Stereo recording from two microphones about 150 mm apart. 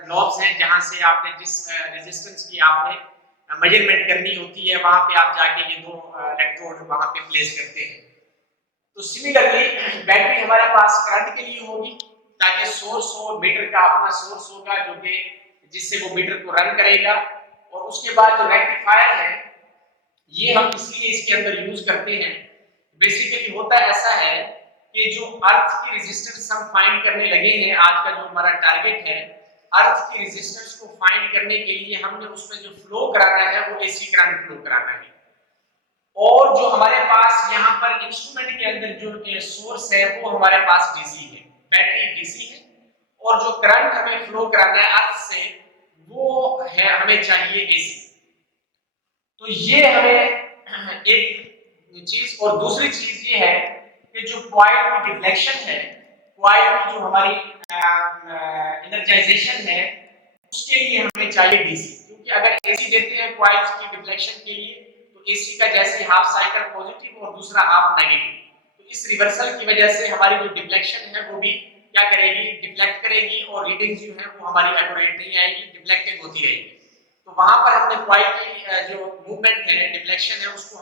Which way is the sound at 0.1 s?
15° right (ahead or behind).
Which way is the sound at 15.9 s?
25° right (ahead or behind).